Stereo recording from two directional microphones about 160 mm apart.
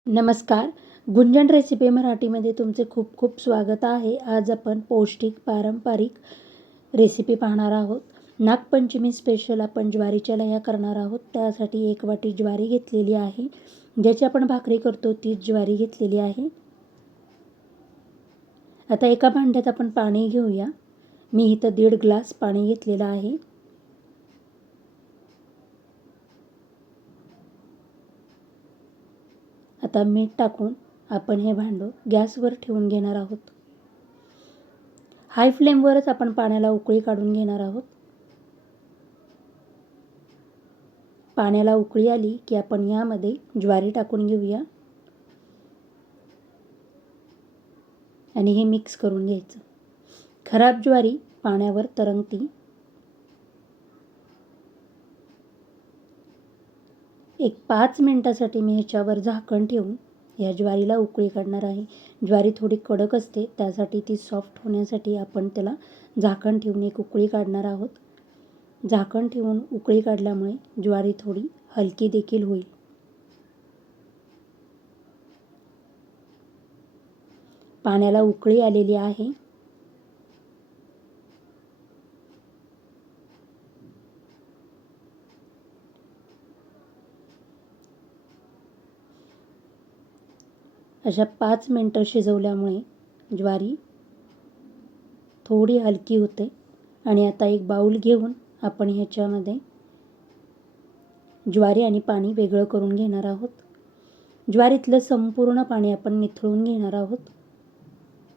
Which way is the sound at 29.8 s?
15° right (ahead or behind).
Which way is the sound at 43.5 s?
15° right (ahead or behind).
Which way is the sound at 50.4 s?
15° right (ahead or behind).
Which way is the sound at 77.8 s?
15° right (ahead or behind).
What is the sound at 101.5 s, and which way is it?
Speech, 15° right (ahead or behind).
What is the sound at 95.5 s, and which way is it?
Speech, 15° right (ahead or behind).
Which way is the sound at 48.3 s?
15° right (ahead or behind).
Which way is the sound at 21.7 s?
15° right (ahead or behind).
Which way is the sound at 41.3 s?
15° right (ahead or behind).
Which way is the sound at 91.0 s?
15° right (ahead or behind).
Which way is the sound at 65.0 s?
20° right (ahead or behind).